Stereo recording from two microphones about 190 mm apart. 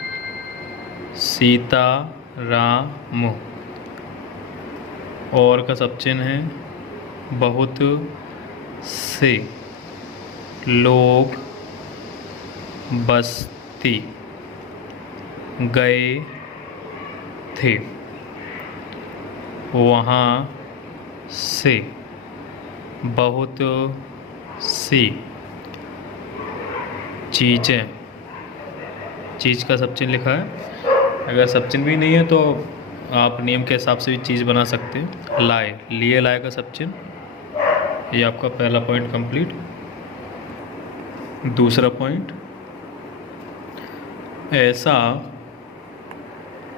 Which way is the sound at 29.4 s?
70° left (ahead or behind).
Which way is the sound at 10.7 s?
85° left.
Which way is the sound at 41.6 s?
85° left.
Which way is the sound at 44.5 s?
90° left.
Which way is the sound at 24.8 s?
75° left (ahead or behind).